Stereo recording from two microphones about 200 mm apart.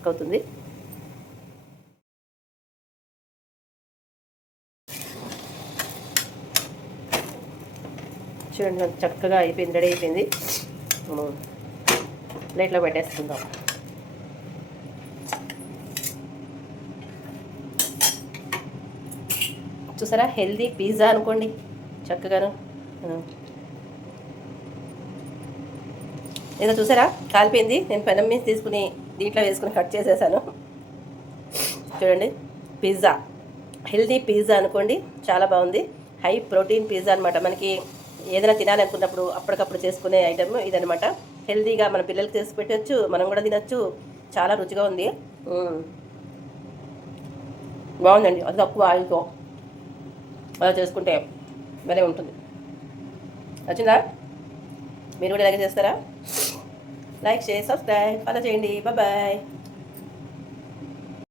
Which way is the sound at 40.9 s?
5° left (ahead or behind).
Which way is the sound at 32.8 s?
5° left (ahead or behind).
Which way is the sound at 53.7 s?
5° right (ahead or behind).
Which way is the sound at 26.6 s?
5° left (ahead or behind).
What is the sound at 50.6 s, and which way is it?
A woman's voice, 5° left (ahead or behind).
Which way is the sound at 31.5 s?
5° left (ahead or behind).